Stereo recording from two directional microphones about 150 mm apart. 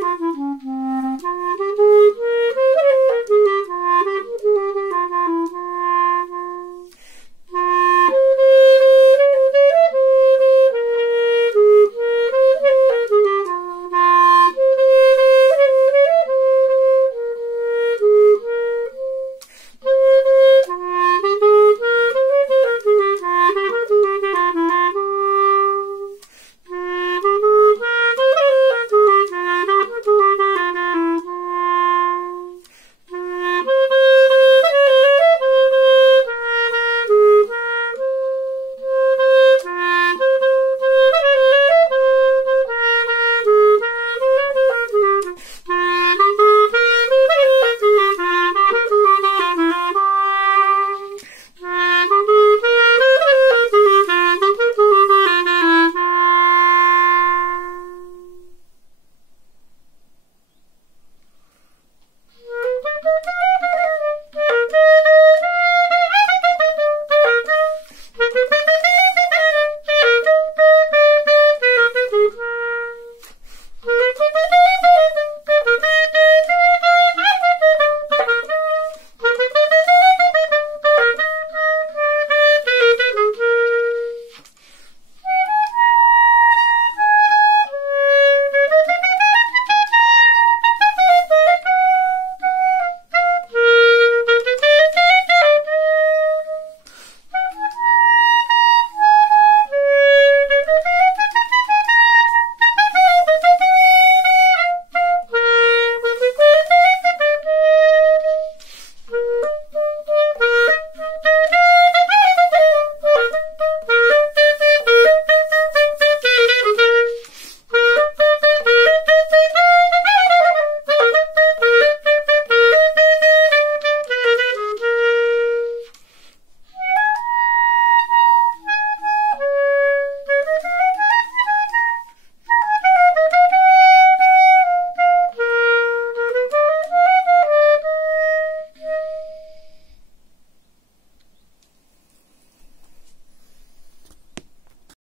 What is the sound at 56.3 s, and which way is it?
Wind instrument, 15° right (ahead or behind).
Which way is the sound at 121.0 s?
15° right (ahead or behind).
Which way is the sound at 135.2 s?
15° right (ahead or behind).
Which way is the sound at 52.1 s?
20° right (ahead or behind).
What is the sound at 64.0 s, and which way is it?
Clarinet, 10° right (ahead or behind).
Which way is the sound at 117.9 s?
15° right (ahead or behind).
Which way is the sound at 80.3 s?
20° right (ahead or behind).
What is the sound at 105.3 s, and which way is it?
Clarinet, 20° right (ahead or behind).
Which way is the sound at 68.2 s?
15° right (ahead or behind).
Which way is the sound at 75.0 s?
15° right (ahead or behind).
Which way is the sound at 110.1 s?
20° right (ahead or behind).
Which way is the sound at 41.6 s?
20° right (ahead or behind).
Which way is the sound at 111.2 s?
10° right (ahead or behind).